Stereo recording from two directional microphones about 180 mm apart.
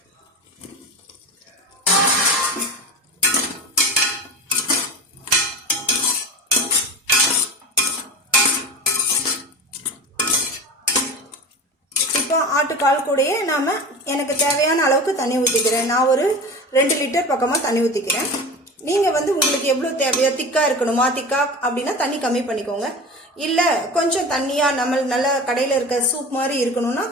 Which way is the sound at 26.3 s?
10° left (ahead or behind).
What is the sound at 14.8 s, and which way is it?
A woman's voice, 15° left (ahead or behind).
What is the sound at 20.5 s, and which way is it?
A woman's voice, 5° left (ahead or behind).